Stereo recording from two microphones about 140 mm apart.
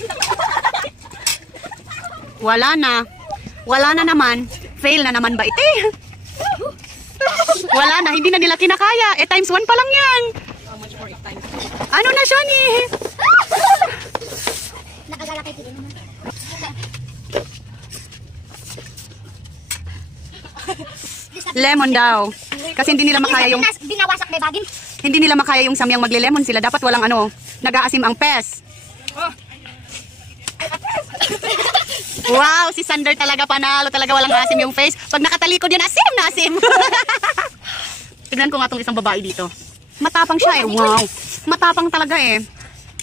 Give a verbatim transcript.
Wala na. Wala na naman. Fail na naman ba ito? Wala na. Hindi na nila kinakaya. Eh, times one pa lang yan. Ano na siya ni? Nakagalakay ko din naman. Lemon daw. Kasi hindi nila makaya yung binawasak bebagin. Hindi nila makaya yung samyang magle-lemon sila. Dapat walang ano, nag-aasim ang pes. Wow, si Sander talaga panalo. Talaga walang asim yung face. Pag nakatalikod yan, asim na asim. Tignan ko nga tong isang babae dito. Matapang siya eh. Wow. Matapang talaga eh.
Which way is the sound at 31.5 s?
55° right (ahead or behind).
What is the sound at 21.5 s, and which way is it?
A woman's voice, 10° right (ahead or behind).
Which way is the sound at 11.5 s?
15° right (ahead or behind).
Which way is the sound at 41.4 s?
10° right (ahead or behind).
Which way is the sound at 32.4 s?
5° right (ahead or behind).